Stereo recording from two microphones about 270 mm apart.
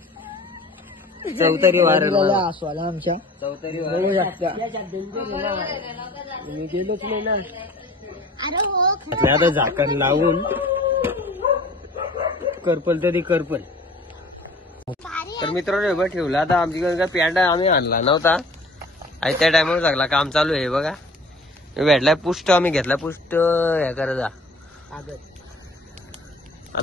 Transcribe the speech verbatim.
चौतरी वारल असू आला आमच्या चौतरी वारल मी गेलोच नाही ना. आता झाकण लावून करपल तरी करपल. तर मित्रांनो बघ ठेवला आता आमच्याकडे काय पेंडा आम्ही आणला नव्हता आणि त्या टायमावर लागला काम चालू आहे बघा. भेटलाय पुष्ट आम्ही घेतला पुष्ट हे करायचा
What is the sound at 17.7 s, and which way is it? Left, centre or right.
Speech, left.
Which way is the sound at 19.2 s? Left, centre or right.
Centre.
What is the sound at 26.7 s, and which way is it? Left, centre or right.
Pig, left.